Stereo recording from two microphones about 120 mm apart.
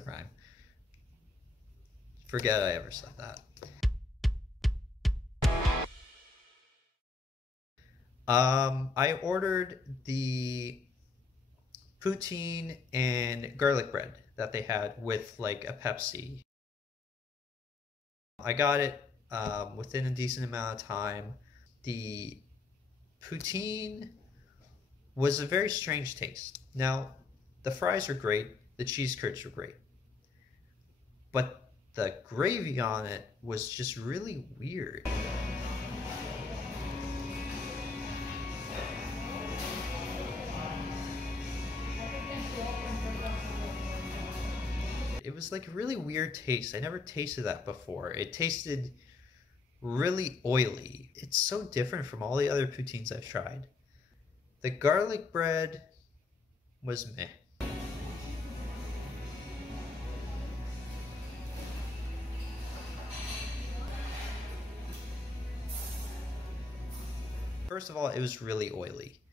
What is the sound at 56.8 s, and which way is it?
Speech, 25° right (ahead or behind).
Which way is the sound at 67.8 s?
30° right (ahead or behind).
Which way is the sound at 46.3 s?
25° right (ahead or behind).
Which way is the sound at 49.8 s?
25° right (ahead or behind).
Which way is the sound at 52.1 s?
30° right (ahead or behind).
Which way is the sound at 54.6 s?
20° right (ahead or behind).